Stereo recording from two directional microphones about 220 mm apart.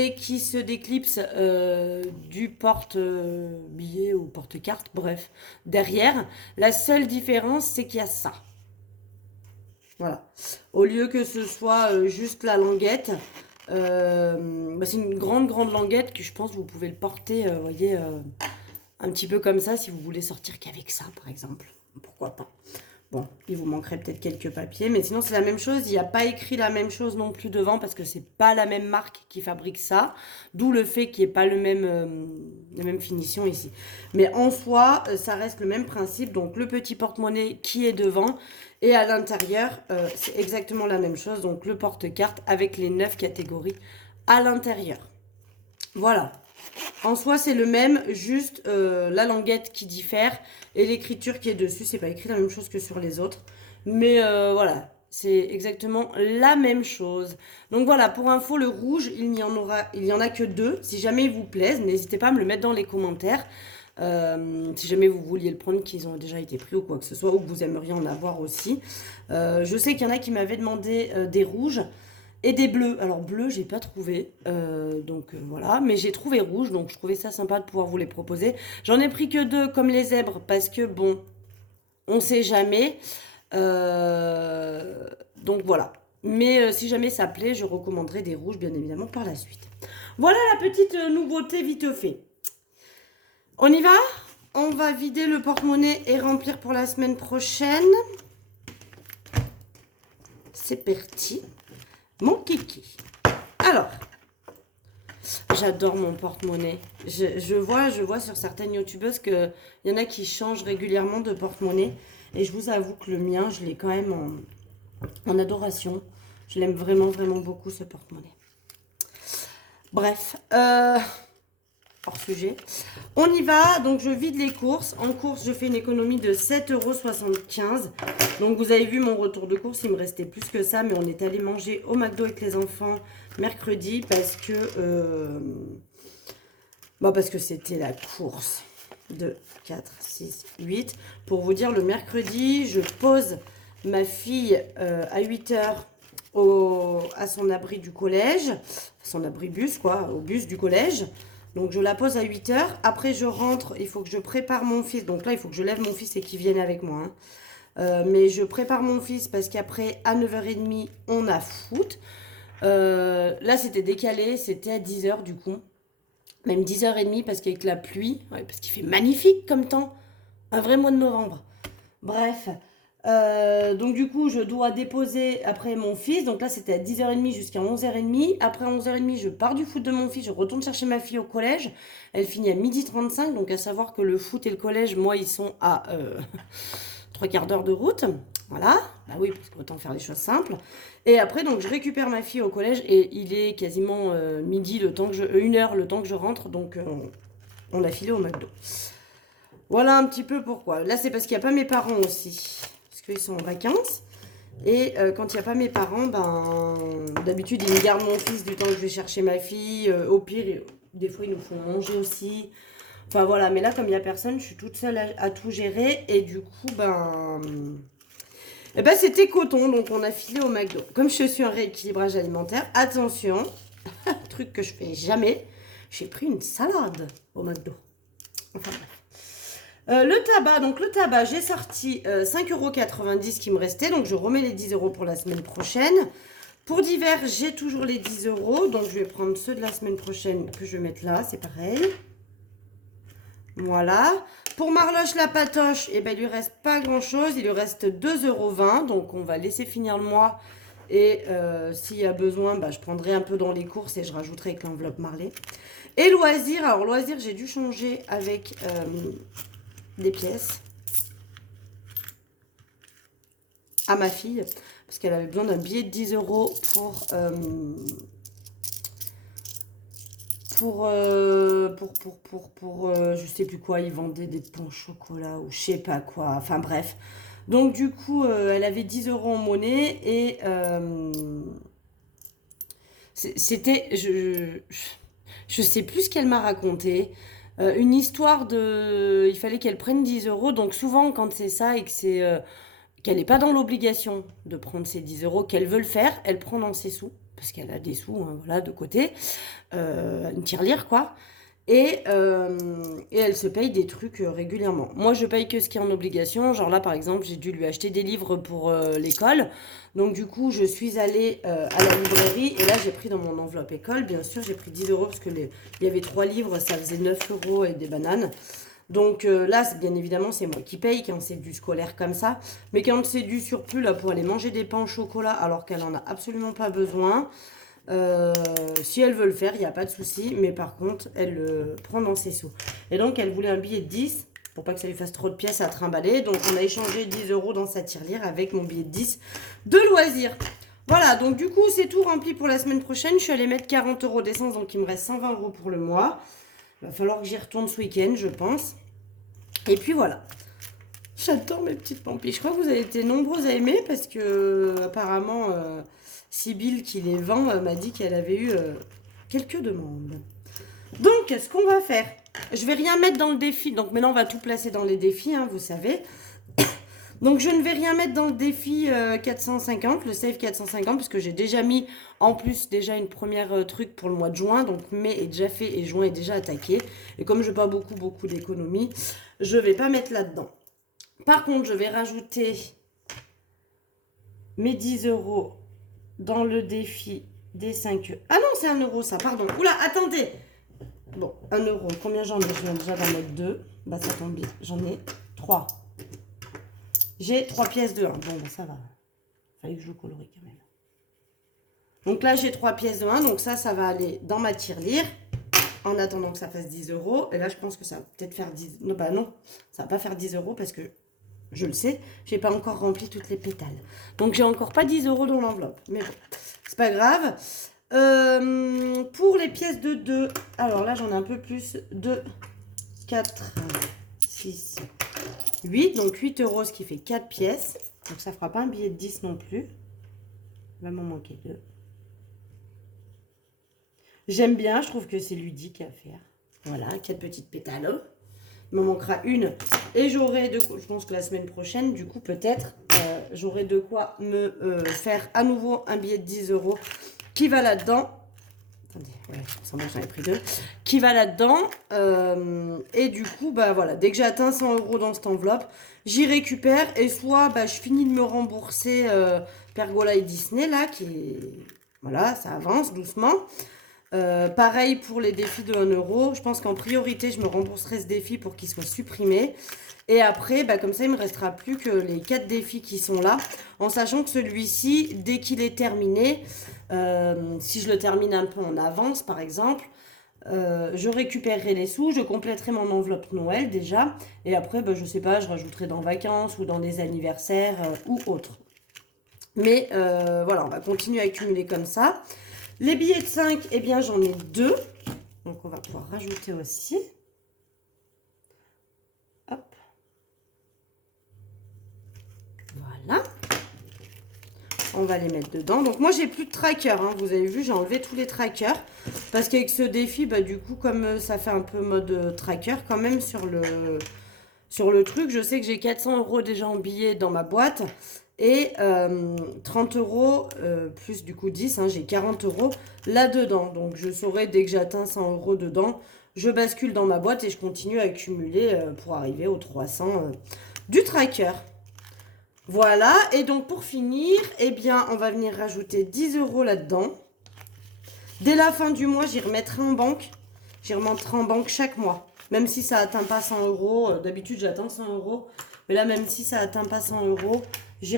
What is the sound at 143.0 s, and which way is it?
Speech, 45° left (ahead or behind).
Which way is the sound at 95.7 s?
50° left (ahead or behind).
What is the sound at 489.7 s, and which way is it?
A woman's voice, 45° left (ahead or behind).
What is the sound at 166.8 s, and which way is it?
Speech, 45° left (ahead or behind).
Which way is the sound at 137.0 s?
45° left (ahead or behind).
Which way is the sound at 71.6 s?
45° left (ahead or behind).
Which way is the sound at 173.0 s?
35° left (ahead or behind).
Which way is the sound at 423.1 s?
35° left (ahead or behind).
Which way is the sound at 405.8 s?
40° left (ahead or behind).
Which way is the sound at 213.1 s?
55° left (ahead or behind).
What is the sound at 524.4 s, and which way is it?
Speech, 45° left (ahead or behind).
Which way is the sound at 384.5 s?
35° left (ahead or behind).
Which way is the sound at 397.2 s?
40° left (ahead or behind).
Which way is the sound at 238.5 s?
50° left (ahead or behind).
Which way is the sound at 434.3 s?
35° left (ahead or behind).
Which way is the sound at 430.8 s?
35° left (ahead or behind).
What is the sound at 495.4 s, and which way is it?
Speech, 50° left (ahead or behind).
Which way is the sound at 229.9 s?
45° left (ahead or behind).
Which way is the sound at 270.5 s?
50° left (ahead or behind).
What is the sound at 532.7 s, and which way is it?
Speech, 45° left (ahead or behind).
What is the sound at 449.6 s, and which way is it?
Speech, 45° left (ahead or behind).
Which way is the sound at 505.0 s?
45° left (ahead or behind).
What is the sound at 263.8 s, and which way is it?
Speech, 45° left (ahead or behind).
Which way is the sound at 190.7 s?
45° left (ahead or behind).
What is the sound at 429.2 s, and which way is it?
Speech, 35° left (ahead or behind).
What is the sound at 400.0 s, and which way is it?
Speech, 30° left (ahead or behind).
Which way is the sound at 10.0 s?
45° left (ahead or behind).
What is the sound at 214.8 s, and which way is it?
Speech, 45° left (ahead or behind).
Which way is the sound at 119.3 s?
45° left (ahead or behind).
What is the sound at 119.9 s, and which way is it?
Speech, 50° left (ahead or behind).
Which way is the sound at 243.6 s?
50° left (ahead or behind).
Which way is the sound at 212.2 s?
65° left (ahead or behind).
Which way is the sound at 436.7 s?
50° left (ahead or behind).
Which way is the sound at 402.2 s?
55° left (ahead or behind).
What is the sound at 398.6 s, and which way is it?
A woman's voice, 35° left (ahead or behind).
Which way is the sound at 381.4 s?
45° left (ahead or behind).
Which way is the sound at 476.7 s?
45° left (ahead or behind).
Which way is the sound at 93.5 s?
50° left (ahead or behind).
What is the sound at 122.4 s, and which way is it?
Speech, 45° left (ahead or behind).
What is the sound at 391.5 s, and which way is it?
Speech, 45° left (ahead or behind).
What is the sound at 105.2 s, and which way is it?
A man's voice, 50° left (ahead or behind).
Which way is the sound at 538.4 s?
45° left (ahead or behind).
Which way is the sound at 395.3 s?
30° left (ahead or behind).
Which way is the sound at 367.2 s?
45° left (ahead or behind).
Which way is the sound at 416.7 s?
45° left (ahead or behind).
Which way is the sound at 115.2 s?
45° left (ahead or behind).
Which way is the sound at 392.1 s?
35° left (ahead or behind).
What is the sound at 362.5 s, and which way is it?
Speech, 50° left (ahead or behind).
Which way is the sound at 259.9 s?
50° left (ahead or behind).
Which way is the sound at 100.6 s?
45° left (ahead or behind).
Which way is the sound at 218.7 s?
45° left (ahead or behind).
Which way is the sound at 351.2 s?
50° left (ahead or behind).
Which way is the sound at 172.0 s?
35° left (ahead or behind).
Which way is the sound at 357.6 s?
45° left (ahead or behind).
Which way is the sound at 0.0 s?
45° left (ahead or behind).